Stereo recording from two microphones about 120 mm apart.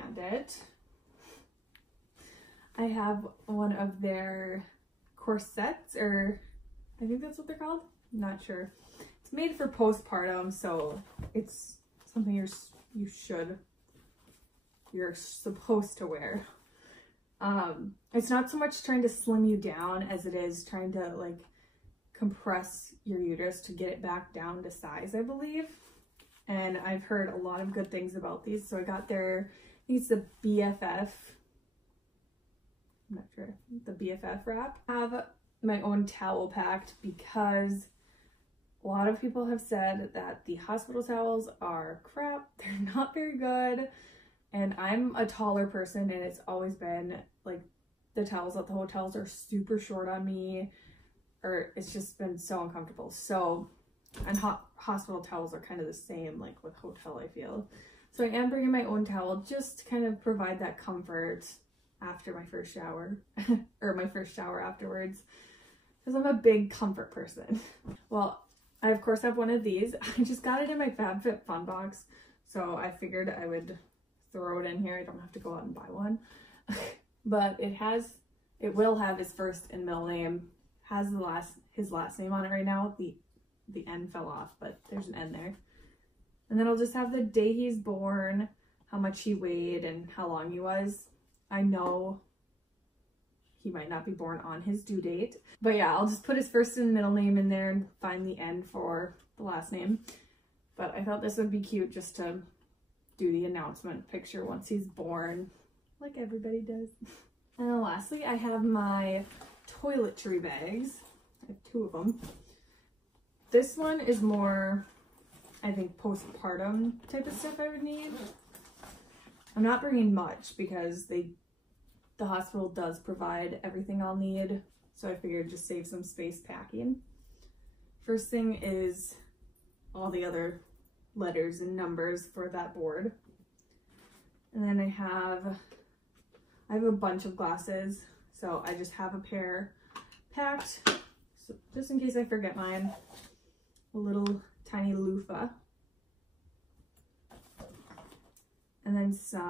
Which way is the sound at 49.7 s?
25° left (ahead or behind).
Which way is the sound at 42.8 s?
25° left (ahead or behind).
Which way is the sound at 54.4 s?
20° left (ahead or behind).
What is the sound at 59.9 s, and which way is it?
Speech, 25° left (ahead or behind).